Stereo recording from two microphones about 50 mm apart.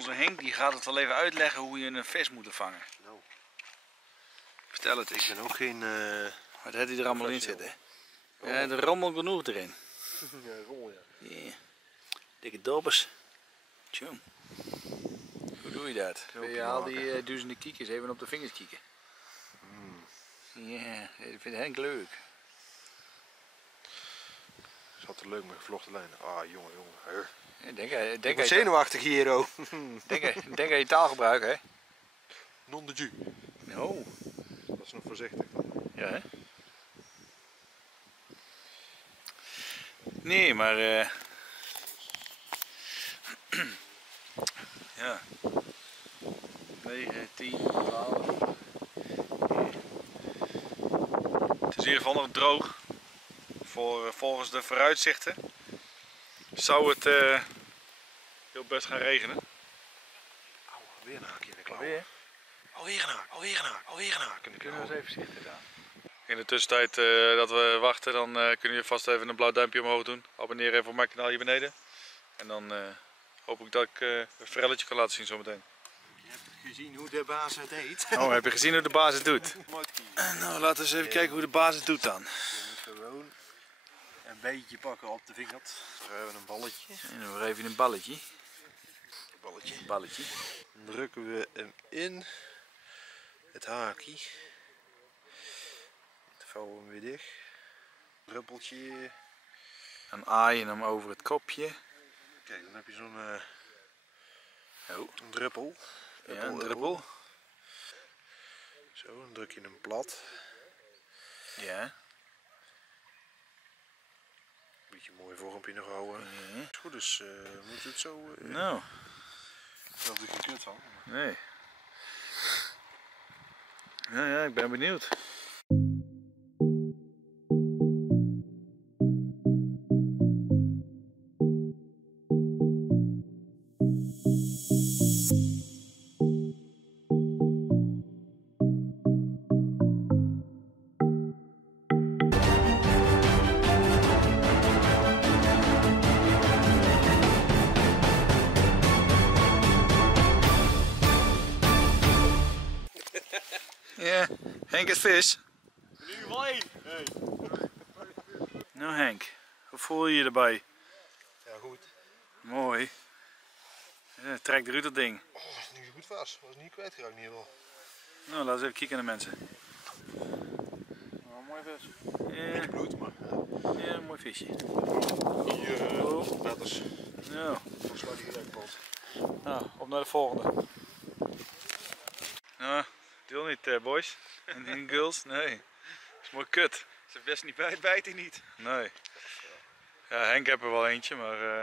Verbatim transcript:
Onze Henk die gaat het wel even uitleggen hoe je een vis moet vangen. Nou, vertel het, ik ben ook geen... Uh, Wat heeft hij er allemaal in zitten? Ja, er rommelt genoeg erin. Ja, rommel ja. Yeah. Dikke dobbers. Tjoe. Hoe doe je dat? Je haalt die uh, duizenden kiekers even op de vingers kieken. Mm. Ja, dat vindt Henk leuk. Is altijd leuk met gevlochten lijnen. Ah, jongen, jongen. Ja, denk hij, denk hij zenuwachtig hier ook. Denk hij, denk aan je taalgebruik, hè? Non de jus. No. Dat is nog voorzichtig. Ja, hè? Nee, maar... Uh... ja. negen, tien, twaalf. Het is in ieder geval nog droog. Voor, volgens de vooruitzichten zou het uh, heel best gaan regenen. Oh, weer een haakje in de klauw. Weer? Alweer een haak, alweer een haak, alweer een haak in de klauw. Kunnen we eens even voorzichtig aan. In de tussentijd uh, dat we wachten, dan uh, kunnen jullie vast even een blauw duimpje omhoog doen. Abonneer even op mijn kanaal hier beneden. En dan uh, hoop ik dat ik uh, een forelletje kan laten zien zometeen. Je hebt gezien hoe de baas het eet. Oh, heb je gezien hoe de baas het doet? Nou, laten we eens even kijken hoe de baas het doet dan. Gewoon een beetje pakken op de vinger. We hebben een balletje. En dan weer even een balletje. Balletje. Balletje. Dan drukken we hem in het haakje. Dan vouwen we hem weer dicht. Druppeltje. Dan aaien hem over het kopje. Kijk, dan heb je zo'n uh, oh. een druppel. Ja, een druppel. Zo, dan druk je hem plat. Ja. Beetje mooi vormpje nog houden. Ja. Is goed, dus uh, moet het zo. Uh, nou. Daar heb ik geen kut van. Nee. Nou ja, ik ben benieuwd. Ja, Henk is vis. Nu wel één. Hey. Nou Henk, hoe voel je je erbij? Ja, goed. Mooi. Ja, trek eruit dat ding. Oh, dat is nu goed vast. Was niet kwijtgeraakt in ieder geval. Nou, laten we even kijken naar de mensen. Oh, mooi vis. Ja. Beetje bloed, maar... Ja, ja, een mooi visje. Hier, uh, oh. Petters. Nou. Volgens mij die gelijk pot. Nou, op naar de volgende. Nou. Ik wil niet, uh, boys en girls, nee. Dat is mooi kut. Ze best niet bij, bijt hij niet. Nee. Ja, Henk heeft er wel eentje, maar... Uh...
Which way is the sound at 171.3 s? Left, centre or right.
Centre.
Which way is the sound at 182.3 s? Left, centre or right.
Centre.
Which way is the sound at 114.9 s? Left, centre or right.
Centre.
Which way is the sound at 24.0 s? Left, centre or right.
Centre.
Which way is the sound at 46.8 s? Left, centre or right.
Centre.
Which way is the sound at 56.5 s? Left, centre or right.
Centre.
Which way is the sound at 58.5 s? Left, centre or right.
Centre.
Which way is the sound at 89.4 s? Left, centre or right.
Centre.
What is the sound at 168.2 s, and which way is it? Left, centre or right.
Speech, centre.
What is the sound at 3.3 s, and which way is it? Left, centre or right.
Insect, centre.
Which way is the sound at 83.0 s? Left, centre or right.
Centre.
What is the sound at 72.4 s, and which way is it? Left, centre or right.
Speech, centre.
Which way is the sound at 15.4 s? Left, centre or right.
Centre.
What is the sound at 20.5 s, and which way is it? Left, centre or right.
Speech, centre.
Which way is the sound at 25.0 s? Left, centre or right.
Centre.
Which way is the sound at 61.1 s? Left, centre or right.
Centre.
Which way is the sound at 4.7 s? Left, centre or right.
Centre.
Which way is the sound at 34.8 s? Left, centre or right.
Centre.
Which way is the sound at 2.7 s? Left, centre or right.
Centre.